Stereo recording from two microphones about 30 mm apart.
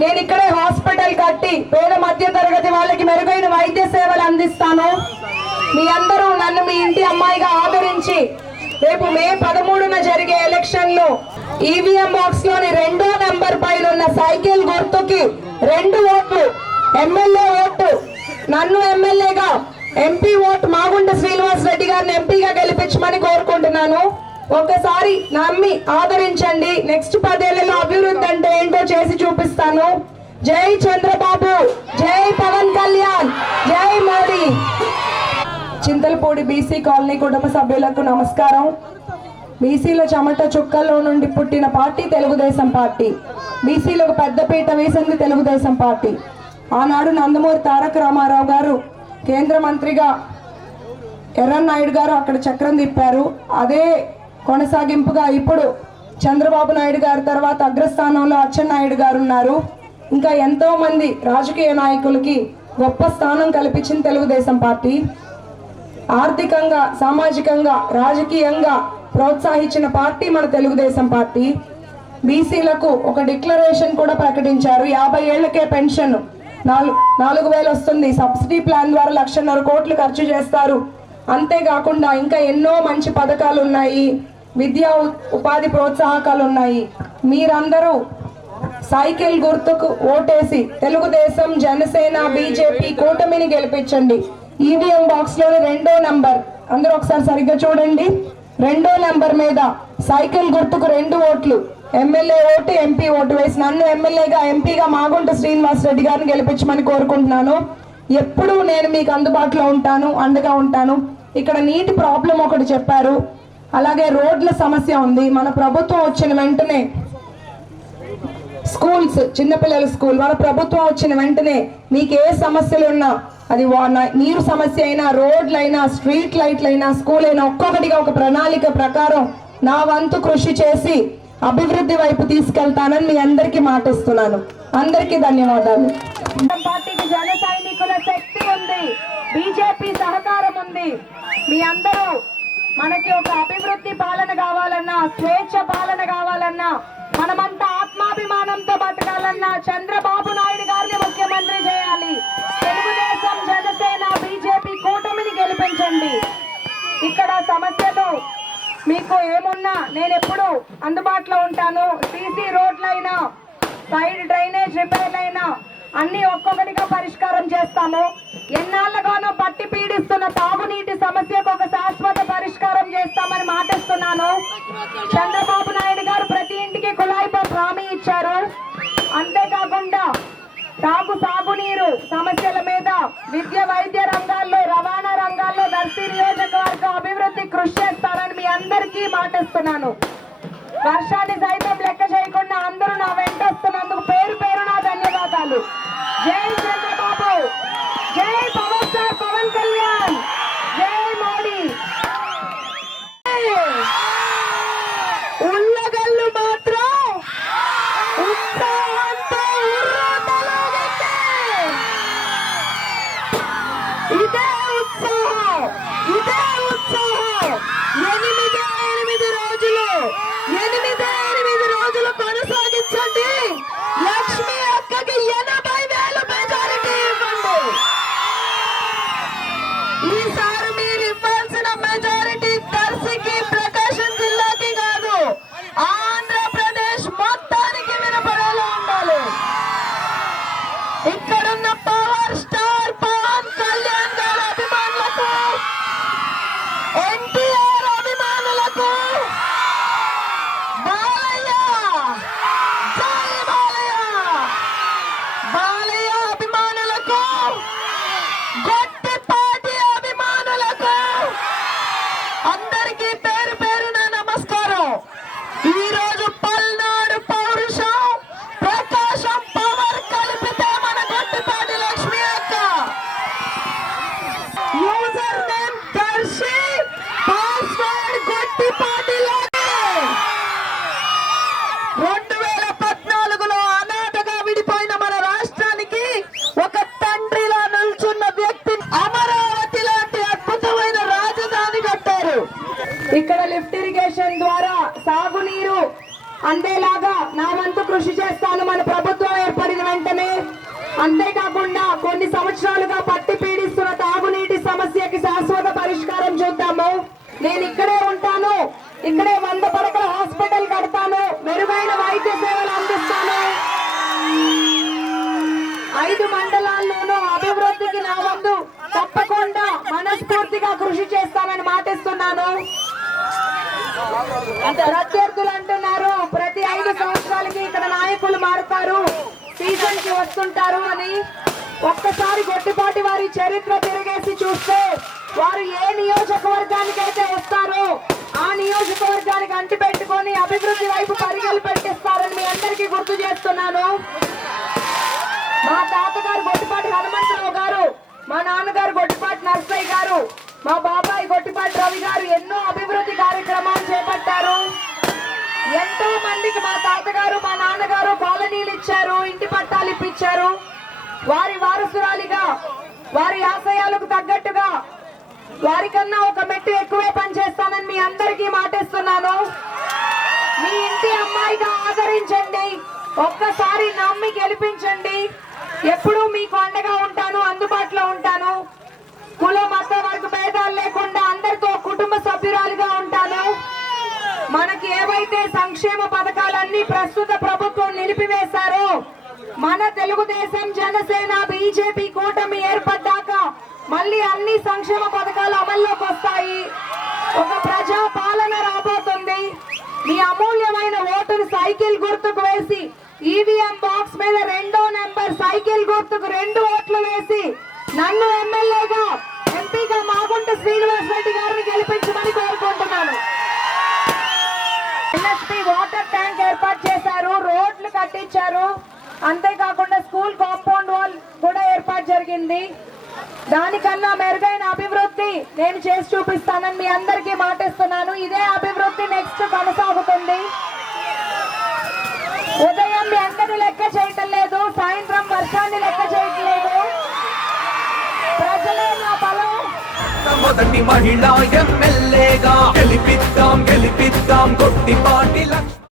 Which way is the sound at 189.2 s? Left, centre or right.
Left.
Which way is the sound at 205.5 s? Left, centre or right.
Left.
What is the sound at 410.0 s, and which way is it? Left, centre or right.
Speech, right.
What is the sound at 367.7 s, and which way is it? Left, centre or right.
Speech, right.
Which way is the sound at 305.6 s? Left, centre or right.
Right.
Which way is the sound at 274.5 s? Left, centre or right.
Centre.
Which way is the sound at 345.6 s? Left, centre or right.
Right.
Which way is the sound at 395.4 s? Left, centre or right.
Centre.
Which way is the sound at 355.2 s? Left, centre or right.
Right.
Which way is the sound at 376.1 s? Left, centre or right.
Right.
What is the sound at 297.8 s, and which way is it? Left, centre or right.
Speech, right.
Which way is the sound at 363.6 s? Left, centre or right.
Right.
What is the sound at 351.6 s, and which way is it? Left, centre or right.
Speech, centre.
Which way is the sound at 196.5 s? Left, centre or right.
Centre.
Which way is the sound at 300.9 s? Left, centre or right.
Centre.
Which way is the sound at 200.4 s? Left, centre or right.
Centre.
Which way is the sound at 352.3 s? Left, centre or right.
Right.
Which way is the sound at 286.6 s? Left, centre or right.
Right.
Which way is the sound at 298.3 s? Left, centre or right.
Right.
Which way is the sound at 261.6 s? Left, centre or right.
Centre.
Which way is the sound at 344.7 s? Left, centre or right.
Right.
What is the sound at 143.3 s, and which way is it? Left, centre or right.
Music, right.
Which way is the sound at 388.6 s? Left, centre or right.
Centre.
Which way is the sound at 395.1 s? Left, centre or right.
Right.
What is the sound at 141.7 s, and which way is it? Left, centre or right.
Speech, right.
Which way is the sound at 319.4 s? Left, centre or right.
Centre.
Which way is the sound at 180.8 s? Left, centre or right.
Left.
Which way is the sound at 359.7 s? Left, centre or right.
Right.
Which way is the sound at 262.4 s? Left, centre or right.
Left.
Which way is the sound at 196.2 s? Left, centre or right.
Centre.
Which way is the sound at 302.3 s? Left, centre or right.
Centre.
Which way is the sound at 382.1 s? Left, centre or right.
Centre.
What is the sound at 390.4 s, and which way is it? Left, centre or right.
Speech, right.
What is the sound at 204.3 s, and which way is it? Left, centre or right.
Vehicle, right.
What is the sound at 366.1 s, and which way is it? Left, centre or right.
Speech, right.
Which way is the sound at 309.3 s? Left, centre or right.
Right.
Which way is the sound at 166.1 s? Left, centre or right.
Left.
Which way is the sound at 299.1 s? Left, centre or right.
Right.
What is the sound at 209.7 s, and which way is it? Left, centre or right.
Music, left.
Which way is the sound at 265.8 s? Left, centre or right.
Left.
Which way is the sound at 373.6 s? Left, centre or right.
Centre.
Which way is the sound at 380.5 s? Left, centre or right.
Right.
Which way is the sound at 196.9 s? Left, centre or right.
Centre.